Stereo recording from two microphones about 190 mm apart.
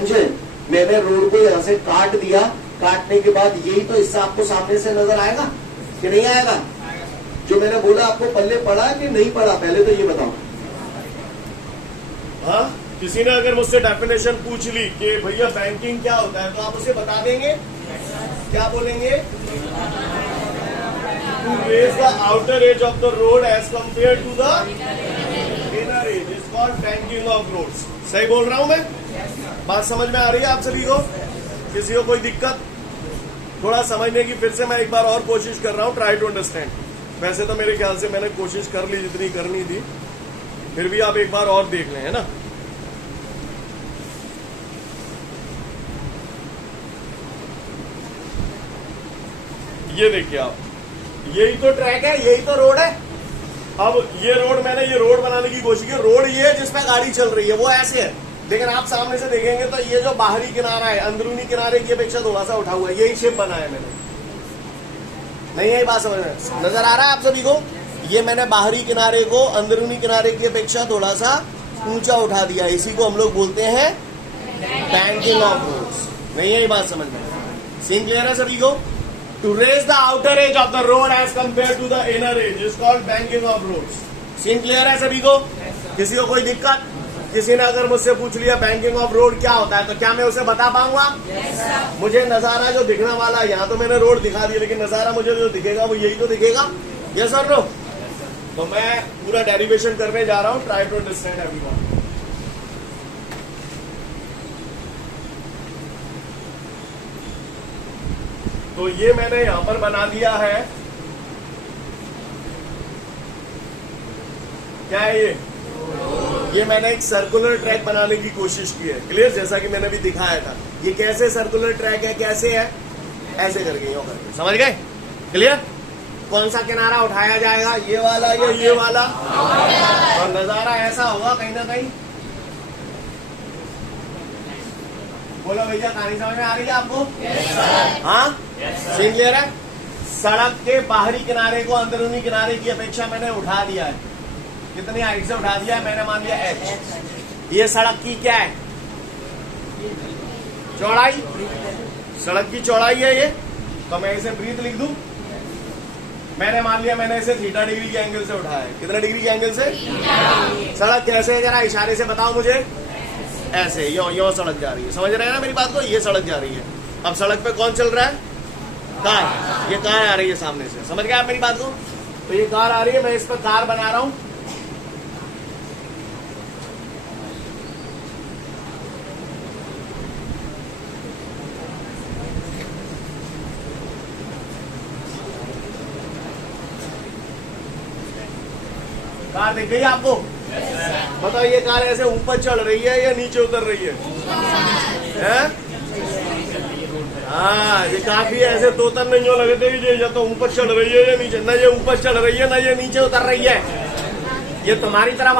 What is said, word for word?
मैंने रोड को यहाँ से काट दिया, काटने के बाद यही तो हिस्सा आपको सामने से नजर आएगा कि नहीं आएगा? जो मैंने बोला आपको पल्ले पड़ा कि नहीं पड़ा, पहले तो ये बताओ। हाँ, किसी ने अगर मुझसे डेफिनेशन पूछ ली कि भैया बैंकिंग क्या होता है, तो आप उसे बता देंगे? क्या बोलेंगे? To raise the outer as of the road as compare to the inner as is called banking of roads. सही बोल रहा हूं मैं? बात समझ में आ रही है आप सभी को? किसी को कोई दिक्कत? थोड़ा समझने की फिर से मैं एक बार और कोशिश कर रहा हूं, ट्राई टू अंडरस्टैंड। वैसे तो मेरे ख्याल से मैंने कोशिश कर ली जितनी करनी थी, फिर भी आप एक बार और देख लें, है ना? ये देखिए आप, यही तो ट्रैक है, यही तो रोड है। अब ये रोड, मैंने ये रोड बनाने की कोशिश की, रोड ये है जिसपे गाड़ी चल रही है, वो ऐसे है। लेकिन आप सामने से देखेंगे तो ये जो बाहरी किनारा है, अंदरूनी किनारे की अपेक्षा थोड़ा सा उठा हुआ है, यही शेप बना है मैंने। नहीं है बात समझ में नजर आ रहा है आप सभी को? ये मैंने बाहरी किनारे को अंदरूनी किनारे की अपेक्षा थोड़ा सा ऊंचा उठा दिया, इसी को हम लोग बोलते हैं बैंकिंग ऑफ रोड्स। नहीं है बात समझ में? सीन क्लियर है सभी को? To raise the outer edge of the road as compared to the inner edge is called banking of roads. Scene clear है सभी को? yes, किसी को कोई दिक्कत? किसी ने अगर मुझसे पूछ लिया बैंकिंग ऑफ रोड क्या होता है, तो क्या मैं उसे बता पाऊंगा? yes, मुझे नजारा जो दिखने वाला, यहाँ तो मैंने रोड दिखा दिया, लेकिन नजारा मुझे जो दिखेगा वो यही तो दिखेगा। यस और नो? तो मैं पूरा डेरिवेशन करने जा रहा हूँ, ट्राई टू अंडरस्टैंड एवरीवन। तो ये मैंने यहां पर बना दिया है, क्या है ये? ये मैंने एक सर्कुलर ट्रैक बनाने की कोशिश की है। क्लियर? जैसा कि मैंने भी दिखाया था। ये कैसे सर्कुलर ट्रैक है, कैसे है? ऐसे करके, यूं करके, समझ गए? क्लियर? कौन सा किनारा उठाया जाएगा, ये वाला या ये वाला? और नजारा ऐसा होगा कहीं ना कहीं। बोलो भैया, कहानी समझ में आ रही है आपको? yes, हाँ, सीन क्लियर है? सड़क के बाहरी किनारे को अंदरूनी किनारे की अपेक्षा मैंने उठा दिया है। कितनी हाइट से उठा दिया है? मैंने मान लिया एच। ये सड़क की क्या है? चौड़ाई। सड़क की चौड़ाई है ये, तो मैं इसे ब्रीथ लिख दूं। मैंने मान लिया मैंने इसे थीटा डिग्री के एंगल से उठाया है। कितने डिग्री के एंगल से? सड़क कैसे है, जरा इशारे से बताओ मुझे। ऐसे यो यो सड़क जा रही है, समझ रहे हैं ना मेरी बात को? ये सड़क जा रही है। अब सड़क पे कौन चल रहा है? कार। ये कार आ रही है सामने से, समझ गए आप मेरी बात को? तो ये कार आ रही है, मैं इस पर कार बना रहा हूं। कार दिख गई आपको? बताओ, ये कार ऐसे ऊपर चढ़ रही है या नीचे उतर रही है? हाँ, ये काफी ऐसे तोतर नहीं हो लगते ये या तो ऊपर चढ़ रही है या नीचे। ना ये ऊपर चढ़ रही है, ना ये नीचे उतर रही है। ये तुम्हारी तरफ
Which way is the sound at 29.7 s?
20° left (ahead or behind).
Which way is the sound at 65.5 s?
20° right (ahead or behind).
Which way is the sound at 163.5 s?
5° right (ahead or behind).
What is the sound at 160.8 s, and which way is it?
A man's voice, 15° right (ahead or behind).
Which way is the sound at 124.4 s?
5° right (ahead or behind).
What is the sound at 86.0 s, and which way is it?
A man's voice, 15° right (ahead or behind).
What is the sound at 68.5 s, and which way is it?
A man's voice, 20° right (ahead or behind).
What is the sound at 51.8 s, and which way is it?
A man's voice, 10° right (ahead or behind).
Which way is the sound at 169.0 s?
5° right (ahead or behind).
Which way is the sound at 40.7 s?
15° left (ahead or behind).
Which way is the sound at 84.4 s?
25° left (ahead or behind).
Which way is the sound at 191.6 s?
10° right (ahead or behind).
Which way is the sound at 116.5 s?
20° right (ahead or behind).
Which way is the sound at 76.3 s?
25° right (ahead or behind).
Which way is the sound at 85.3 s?
10° left (ahead or behind).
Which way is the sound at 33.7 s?
15° left (ahead or behind).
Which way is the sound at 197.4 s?
10° right (ahead or behind).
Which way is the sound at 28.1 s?
40° left (ahead or behind).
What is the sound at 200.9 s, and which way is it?
A man's voice, 5° right (ahead or behind).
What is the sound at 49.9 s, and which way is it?
Speech, 5° right (ahead or behind).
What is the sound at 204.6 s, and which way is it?
A man's voice, 10° right (ahead or behind).